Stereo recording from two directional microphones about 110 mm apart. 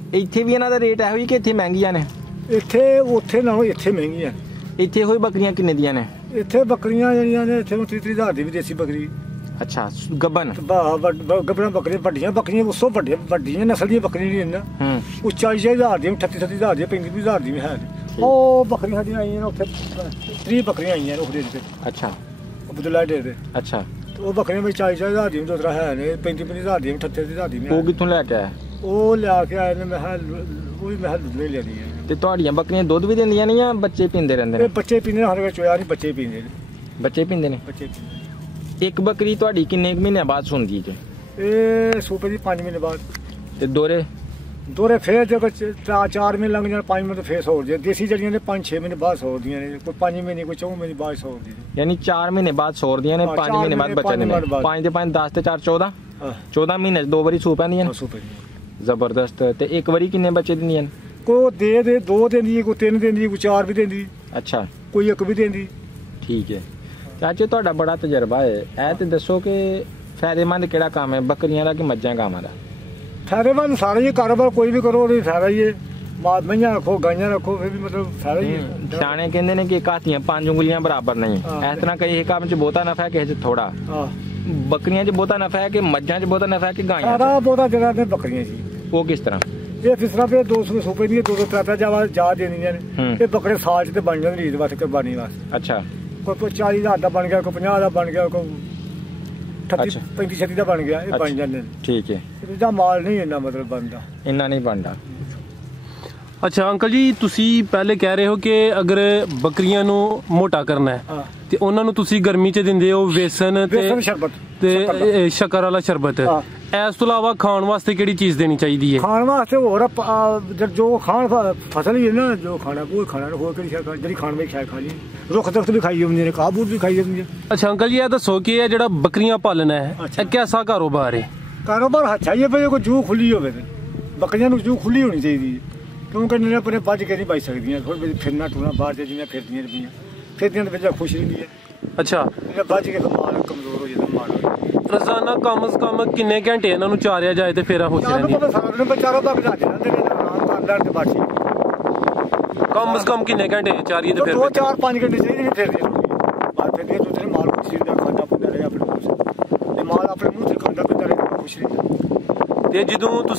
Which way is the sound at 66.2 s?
40° left (ahead or behind).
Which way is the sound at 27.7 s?
40° left (ahead or behind).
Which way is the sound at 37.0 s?
40° left (ahead or behind).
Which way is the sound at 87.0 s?
20° right (ahead or behind).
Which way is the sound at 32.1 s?
40° left (ahead or behind).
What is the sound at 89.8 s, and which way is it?
Speech, 15° right (ahead or behind).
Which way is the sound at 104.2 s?
40° left (ahead or behind).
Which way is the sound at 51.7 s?
40° left (ahead or behind).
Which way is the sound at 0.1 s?
40° left (ahead or behind).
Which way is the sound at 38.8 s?
40° left (ahead or behind).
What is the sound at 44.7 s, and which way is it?
Speech, 10° right (ahead or behind).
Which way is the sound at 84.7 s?
40° left (ahead or behind).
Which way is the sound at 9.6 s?
40° left (ahead or behind).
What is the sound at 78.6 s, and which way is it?
A man's voice, 40° left (ahead or behind).